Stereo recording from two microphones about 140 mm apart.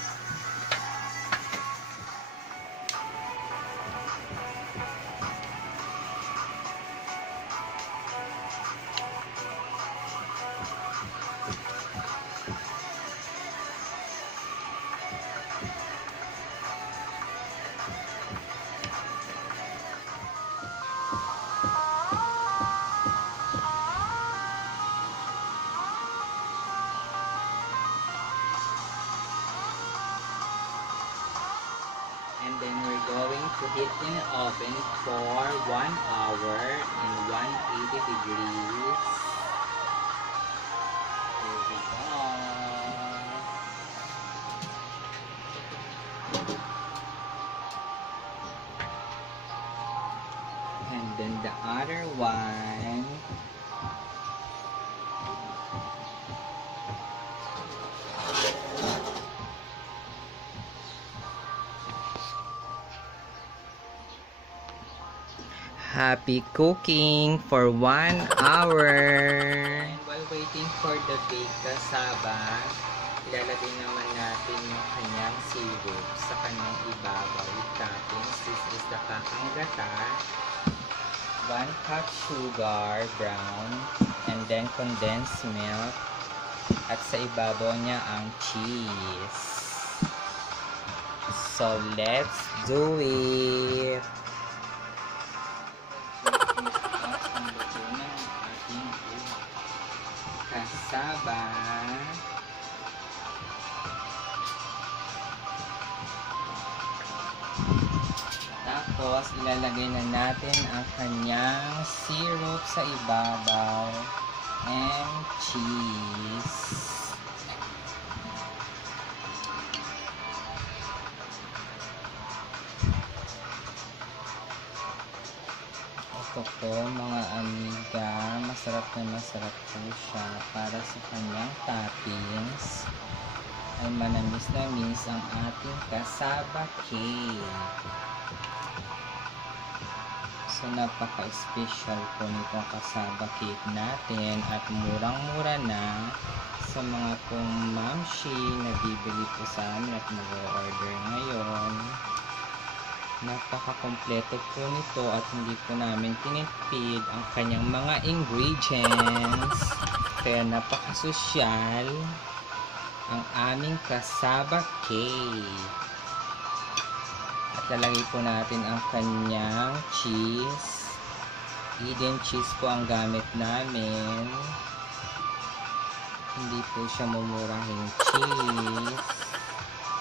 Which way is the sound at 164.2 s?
50° right (ahead or behind).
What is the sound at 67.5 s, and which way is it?
Speech, 10° right (ahead or behind).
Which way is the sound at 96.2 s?
Centre (ahead or behind).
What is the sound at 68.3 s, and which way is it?
Speech, centre (ahead or behind).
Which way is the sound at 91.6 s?
Centre (ahead or behind).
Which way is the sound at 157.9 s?
35° right (ahead or behind).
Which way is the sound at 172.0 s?
35° right (ahead or behind).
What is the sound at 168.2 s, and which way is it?
Speech, 30° right (ahead or behind).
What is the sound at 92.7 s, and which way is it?
Music, 20° left (ahead or behind).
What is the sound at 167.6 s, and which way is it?
Speech, 20° right (ahead or behind).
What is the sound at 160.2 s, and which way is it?
Speech, 30° right (ahead or behind).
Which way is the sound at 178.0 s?
Centre (ahead or behind).